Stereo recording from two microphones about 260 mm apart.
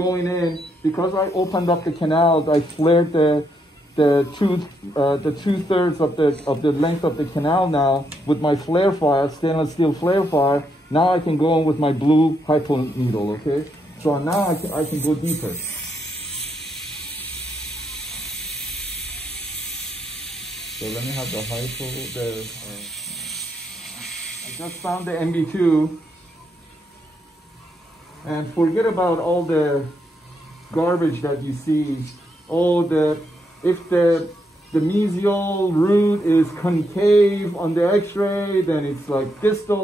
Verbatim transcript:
Going in, because I opened up the canals, I flared the the two uh, the two thirds of the of the length of the canal now with my flare fire, stainless steel flare fire. Now I can go in with my blue hypo needle. Okay, so now I can I can go deeper. So let me have the hypo. The uh, I just found the M B two. And forget about all the garbage that you see. All the, if the the mesial root is concave on the X-ray, then it's like distal.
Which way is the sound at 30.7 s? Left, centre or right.
Centre.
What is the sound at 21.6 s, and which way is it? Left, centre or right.
Speech, left.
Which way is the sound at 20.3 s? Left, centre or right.
Centre.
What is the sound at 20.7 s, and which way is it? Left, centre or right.
Snake, centre.